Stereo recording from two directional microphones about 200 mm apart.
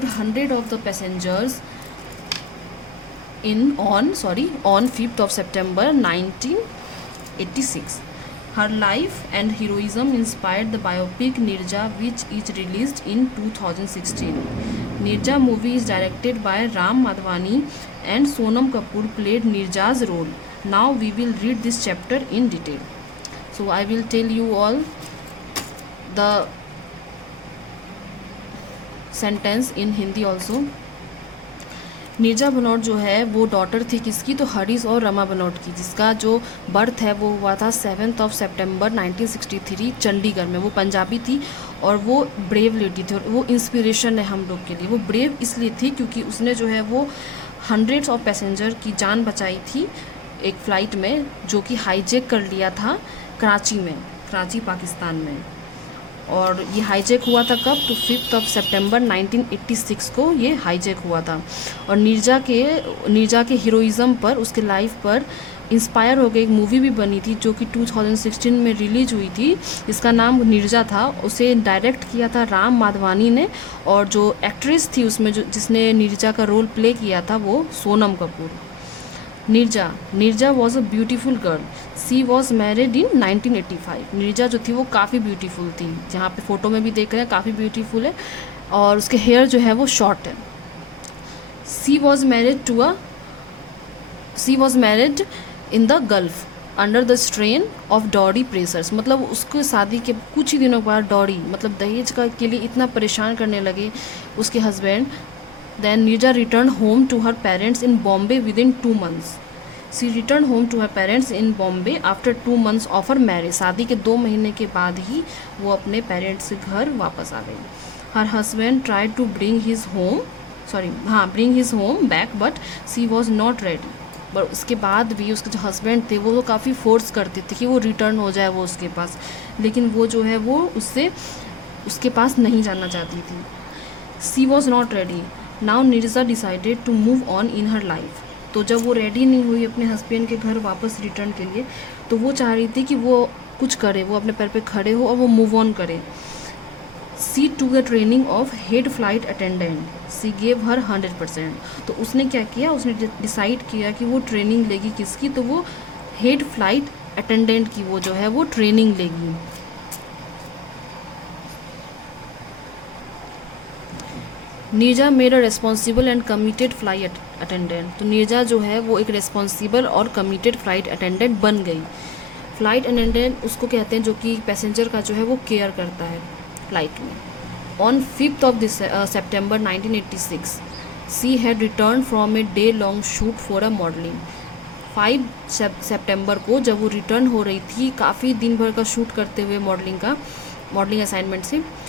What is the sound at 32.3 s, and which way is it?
Speech, 60° left (ahead or behind).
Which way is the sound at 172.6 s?
50° left (ahead or behind).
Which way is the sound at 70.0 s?
60° left (ahead or behind).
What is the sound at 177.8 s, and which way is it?
Speech, 50° left (ahead or behind).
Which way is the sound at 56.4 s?
60° left (ahead or behind).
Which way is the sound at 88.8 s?
65° left (ahead or behind).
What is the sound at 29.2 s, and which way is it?
Speech, 60° left (ahead or behind).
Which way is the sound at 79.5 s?
60° left (ahead or behind).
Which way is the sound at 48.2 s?
60° left (ahead or behind).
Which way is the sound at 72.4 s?
60° left (ahead or behind).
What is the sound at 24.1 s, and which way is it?
Speech, 65° left (ahead or behind).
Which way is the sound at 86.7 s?
60° left (ahead or behind).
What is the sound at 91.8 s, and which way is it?
Speech, 60° left (ahead or behind).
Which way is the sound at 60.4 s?
60° left (ahead or behind).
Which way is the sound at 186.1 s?
55° left (ahead or behind).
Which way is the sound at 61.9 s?
60° left (ahead or behind).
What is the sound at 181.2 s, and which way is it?
Speech, 50° left (ahead or behind).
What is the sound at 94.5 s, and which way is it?
Speech, 60° left (ahead or behind).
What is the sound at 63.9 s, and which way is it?
Speech, 60° left (ahead or behind).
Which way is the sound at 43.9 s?
65° left (ahead or behind).